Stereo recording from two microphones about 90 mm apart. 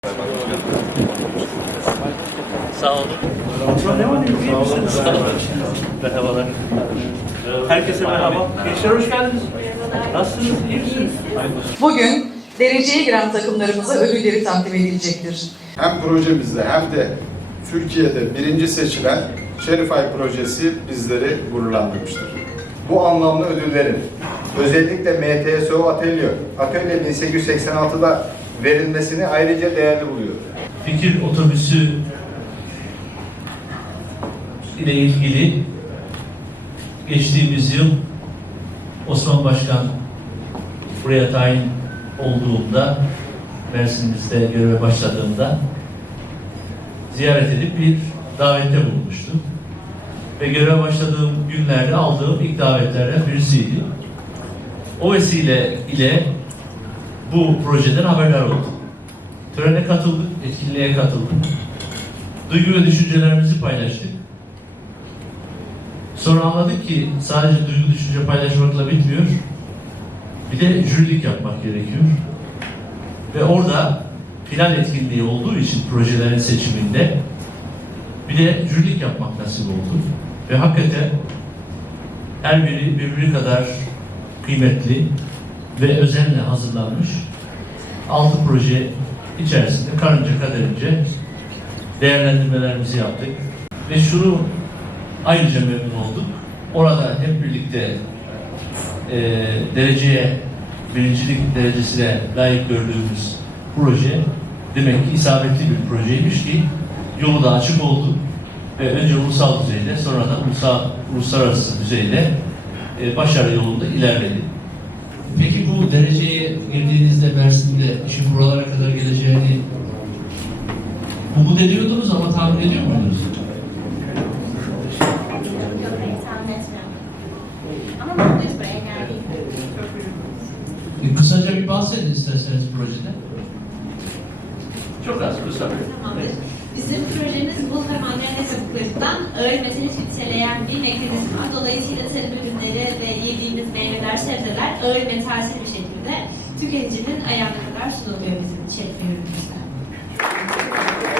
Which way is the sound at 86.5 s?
20° right (ahead or behind).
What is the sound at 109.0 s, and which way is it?
A man's voice, 20° right (ahead or behind).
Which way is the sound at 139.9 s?
20° left (ahead or behind).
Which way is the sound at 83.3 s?
20° right (ahead or behind).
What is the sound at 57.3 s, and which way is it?
A man's voice, 20° right (ahead or behind).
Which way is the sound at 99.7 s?
20° right (ahead or behind).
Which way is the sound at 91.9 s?
20° right (ahead or behind).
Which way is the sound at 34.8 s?
20° right (ahead or behind).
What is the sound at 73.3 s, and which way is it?
A man's voice, 20° right (ahead or behind).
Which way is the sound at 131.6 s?
20° right (ahead or behind).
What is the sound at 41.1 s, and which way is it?
A man's voice, 20° right (ahead or behind).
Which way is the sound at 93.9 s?
20° right (ahead or behind).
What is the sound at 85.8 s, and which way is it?
A man's voice, 20° right (ahead or behind).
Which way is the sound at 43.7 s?
20° right (ahead or behind).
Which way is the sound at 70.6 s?
20° right (ahead or behind).